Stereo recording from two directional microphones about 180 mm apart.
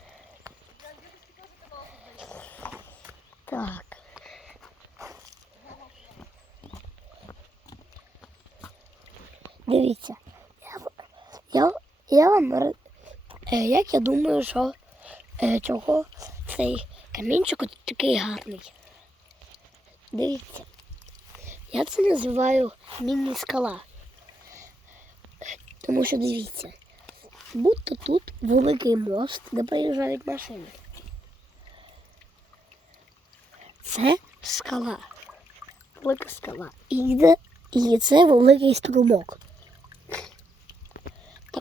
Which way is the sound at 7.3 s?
20° left (ahead or behind).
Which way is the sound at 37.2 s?
20° right (ahead or behind).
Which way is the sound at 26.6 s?
60° right (ahead or behind).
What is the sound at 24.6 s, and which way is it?
Whispering, 45° right (ahead or behind).